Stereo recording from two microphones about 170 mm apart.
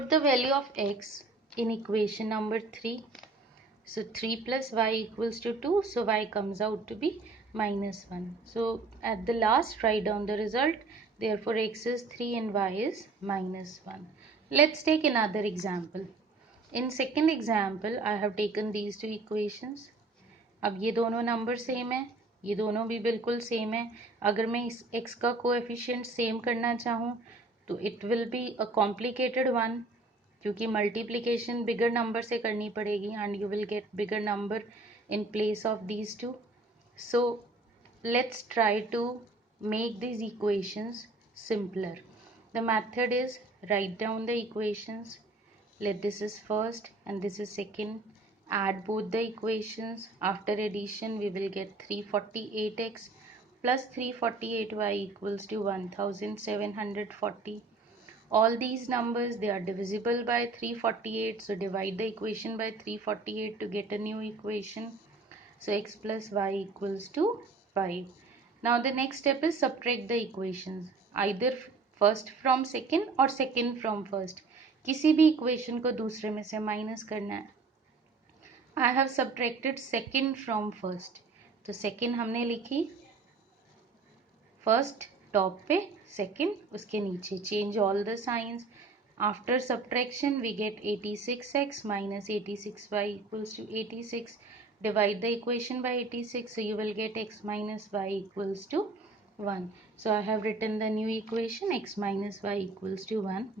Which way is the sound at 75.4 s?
10° right (ahead or behind).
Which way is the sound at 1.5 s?
5° right (ahead or behind).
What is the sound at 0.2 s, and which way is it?
A woman's voice, 5° right (ahead or behind).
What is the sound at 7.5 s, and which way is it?
A woman's voice, 10° right (ahead or behind).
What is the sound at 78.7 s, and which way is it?
Speech, 15° right (ahead or behind).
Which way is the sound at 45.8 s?
10° right (ahead or behind).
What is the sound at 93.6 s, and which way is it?
A woman's voice, 10° right (ahead or behind).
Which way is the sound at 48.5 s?
15° right (ahead or behind).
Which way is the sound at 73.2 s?
10° right (ahead or behind).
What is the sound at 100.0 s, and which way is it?
A woman's voice, 15° right (ahead or behind).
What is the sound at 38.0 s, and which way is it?
A woman's voice, 10° right (ahead or behind).